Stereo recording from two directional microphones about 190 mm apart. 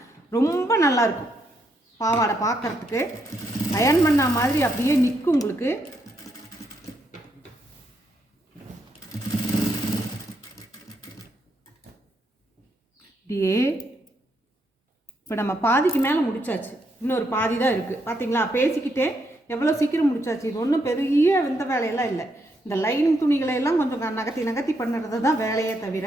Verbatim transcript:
ரொம்ப நல்லாயிருக்கும். பாவாடை பார்க்குறதுக்கு அயர்ன் பண்ண மாதிரி அப்படியே நிற்கும் உங்களுக்கு. அப்படியே இப்போ நம்ம பாதிக்கு மேலே முடிச்சாச்சு. இன்னொரு பாதி தான் இருக்குது பார்த்தீங்களா. பேசிக்கிட்டே எவ்வளோ சீக்கிரம் முடிச்சாச்சு. இது ஒன்றும் பெரிய இந்த வேலையெல்லாம் இல்லை. இந்த லைனிங் துணிகளை எல்லாம் கொஞ்சம் நகர்த்தி நகர்த்தி பண்ணுறது தான் வேலையே தவிர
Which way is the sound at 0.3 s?
15° left (ahead or behind).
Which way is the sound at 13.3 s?
15° left (ahead or behind).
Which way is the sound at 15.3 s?
15° left (ahead or behind).